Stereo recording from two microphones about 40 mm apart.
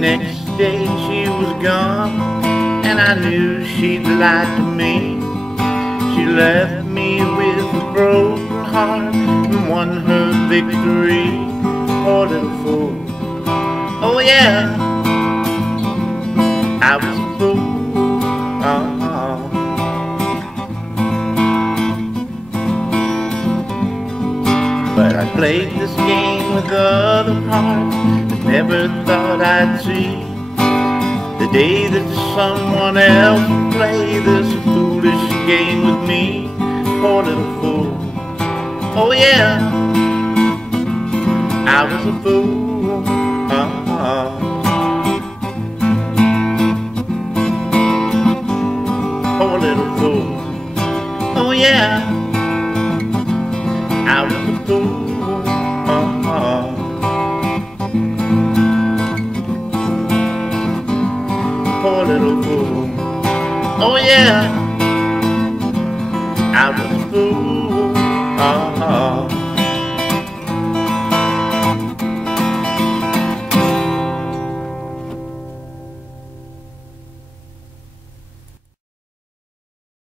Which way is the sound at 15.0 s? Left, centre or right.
Centre.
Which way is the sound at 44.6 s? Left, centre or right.
Centre.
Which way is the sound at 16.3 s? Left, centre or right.
Centre.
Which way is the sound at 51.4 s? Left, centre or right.
Centre.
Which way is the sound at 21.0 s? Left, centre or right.
Centre.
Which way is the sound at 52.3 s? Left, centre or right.
Centre.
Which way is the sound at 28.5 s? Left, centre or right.
Centre.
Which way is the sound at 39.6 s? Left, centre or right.
Centre.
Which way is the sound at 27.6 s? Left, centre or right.
Centre.